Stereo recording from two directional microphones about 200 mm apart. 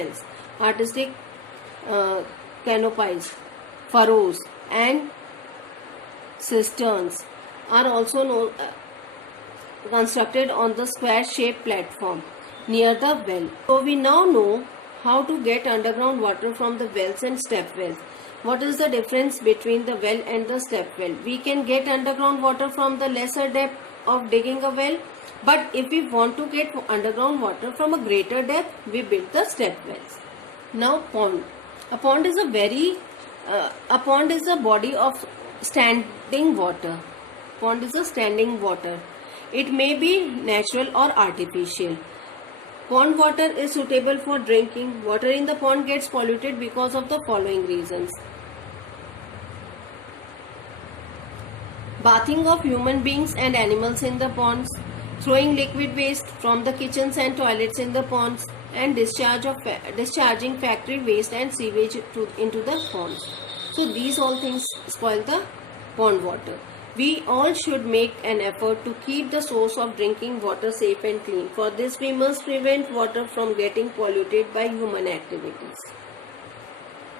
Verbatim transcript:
artistic uh, canopies, furrows and cisterns are also known, uh, constructed on the square shaped platform near the well. So we now know how to get underground water from the wells and step wells. What is the difference between the well and the step well? We can get underground water from the lesser depth of digging a well, but if we want to get underground water from a greater depth, we build the step wells. Now pond. A pond is a very uh, a pond is a body of standing water. Pond is a standing water. It may be natural or artificial. Pond water is suitable for drinking. Water in the pond gets polluted because of the following reasons. Bathing of human beings and animals in the ponds, throwing liquid waste from the kitchens and toilets in the ponds, and discharge of fa discharging factory waste and sewage to, into the ponds. So these all things spoil the pond water. We all should make an effort to keep the source of drinking water safe and clean. For this, we must prevent water from getting polluted by human activities.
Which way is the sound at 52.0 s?
30° right (ahead or behind).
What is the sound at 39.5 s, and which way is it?
A woman's voice, 30° right (ahead or behind).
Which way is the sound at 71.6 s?
30° right (ahead or behind).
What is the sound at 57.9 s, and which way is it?
A woman's voice, 30° right (ahead or behind).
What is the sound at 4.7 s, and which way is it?
Speech, 30° right (ahead or behind).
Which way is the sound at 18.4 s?
25° right (ahead or behind).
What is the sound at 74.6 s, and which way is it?
Speech, 30° right (ahead or behind).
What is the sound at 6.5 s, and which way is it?
A woman's voice, 25° right (ahead or behind).